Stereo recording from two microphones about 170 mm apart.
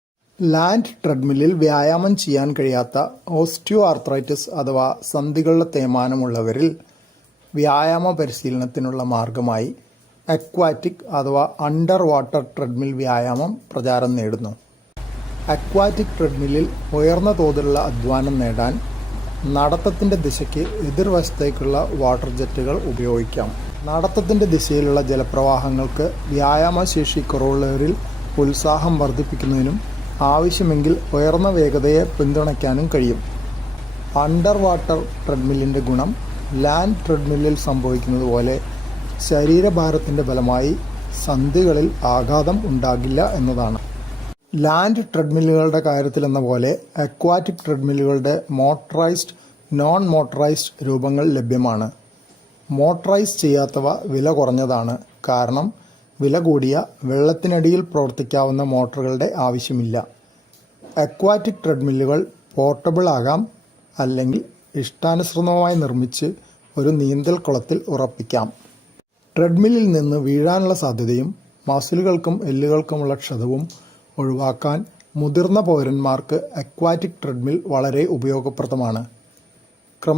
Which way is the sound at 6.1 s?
30° left (ahead or behind).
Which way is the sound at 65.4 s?
40° left (ahead or behind).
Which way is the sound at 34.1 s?
25° left (ahead or behind).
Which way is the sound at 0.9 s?
20° left (ahead or behind).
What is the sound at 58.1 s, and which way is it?
Speech, 50° left (ahead or behind).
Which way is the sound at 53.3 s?
25° left (ahead or behind).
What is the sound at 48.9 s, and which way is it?
Speech, 20° left (ahead or behind).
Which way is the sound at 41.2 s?
20° left (ahead or behind).